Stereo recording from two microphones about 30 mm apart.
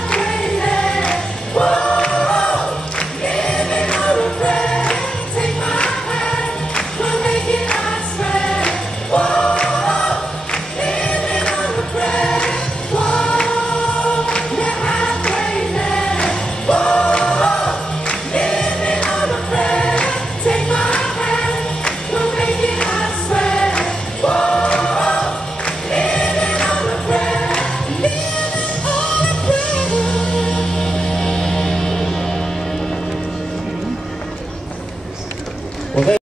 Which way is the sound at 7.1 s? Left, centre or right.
Left.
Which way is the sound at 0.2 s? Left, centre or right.
Left.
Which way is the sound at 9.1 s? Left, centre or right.
Left.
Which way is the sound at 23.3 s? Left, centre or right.
Left.